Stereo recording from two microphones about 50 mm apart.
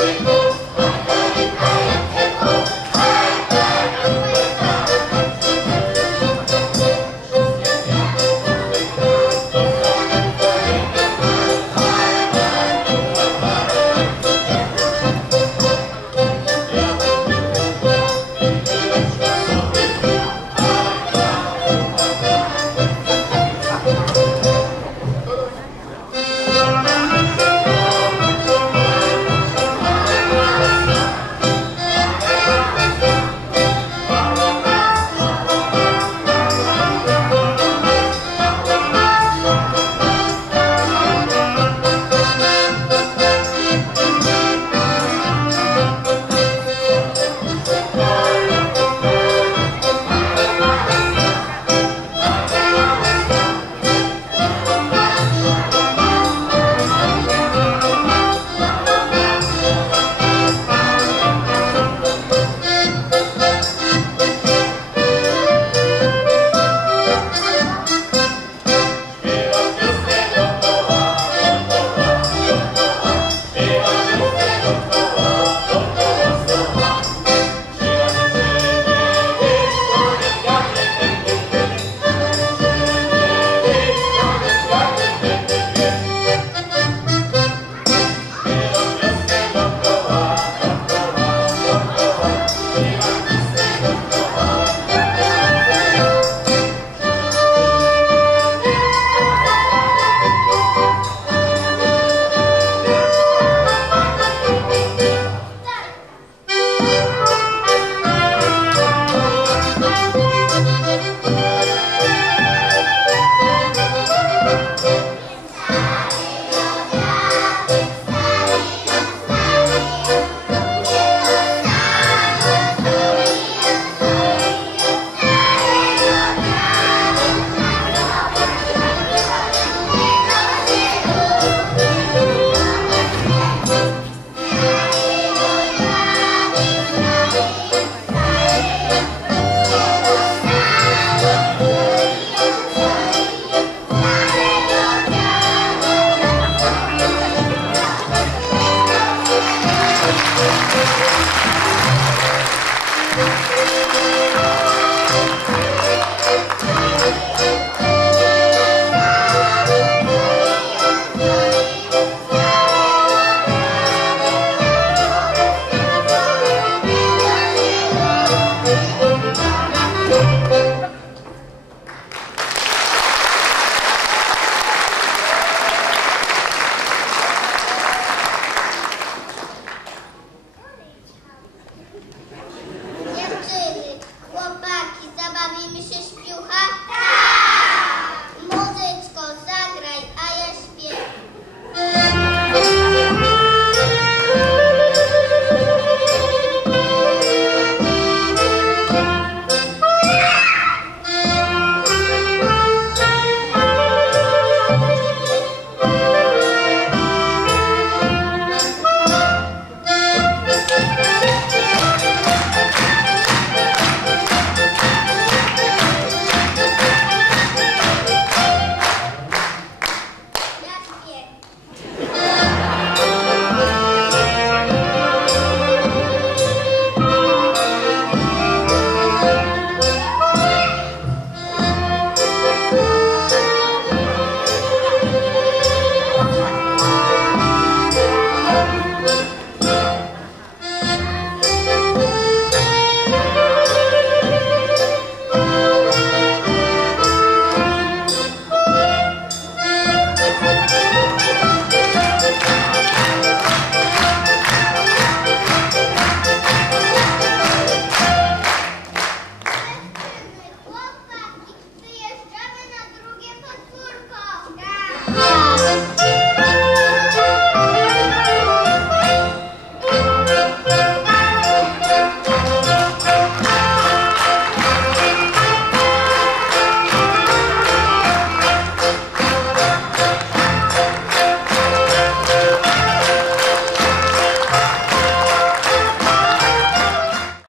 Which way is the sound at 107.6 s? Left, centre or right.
Left.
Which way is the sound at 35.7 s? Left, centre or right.
Left.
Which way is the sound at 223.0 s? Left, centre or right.
Left.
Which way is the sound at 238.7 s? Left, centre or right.
Left.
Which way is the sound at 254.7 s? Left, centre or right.
Left.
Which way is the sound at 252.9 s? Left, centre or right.
Centre.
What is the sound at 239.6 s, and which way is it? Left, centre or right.
Music, left.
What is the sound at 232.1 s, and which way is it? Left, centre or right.
Accordion, left.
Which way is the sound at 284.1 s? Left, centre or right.
Centre.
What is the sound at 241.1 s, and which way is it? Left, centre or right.
Music, centre.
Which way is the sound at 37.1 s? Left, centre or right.
Left.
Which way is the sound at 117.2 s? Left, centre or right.
Left.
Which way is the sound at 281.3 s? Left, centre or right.
Centre.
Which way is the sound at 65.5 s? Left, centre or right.
Left.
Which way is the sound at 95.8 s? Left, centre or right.
Left.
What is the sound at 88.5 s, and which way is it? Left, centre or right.
Music, left.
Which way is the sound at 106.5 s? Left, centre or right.
Left.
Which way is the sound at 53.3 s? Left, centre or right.
Left.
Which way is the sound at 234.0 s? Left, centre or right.
Centre.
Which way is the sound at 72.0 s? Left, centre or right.
Left.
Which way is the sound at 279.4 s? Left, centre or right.
Left.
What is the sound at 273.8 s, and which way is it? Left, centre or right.
Music, centre.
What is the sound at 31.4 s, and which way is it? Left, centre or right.
Music, left.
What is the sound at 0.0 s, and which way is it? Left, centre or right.
Music, left.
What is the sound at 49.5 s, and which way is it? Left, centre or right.
Music, left.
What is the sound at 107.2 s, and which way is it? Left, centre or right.
Music, centre.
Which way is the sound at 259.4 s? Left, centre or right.
Centre.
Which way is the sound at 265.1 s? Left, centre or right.
Left.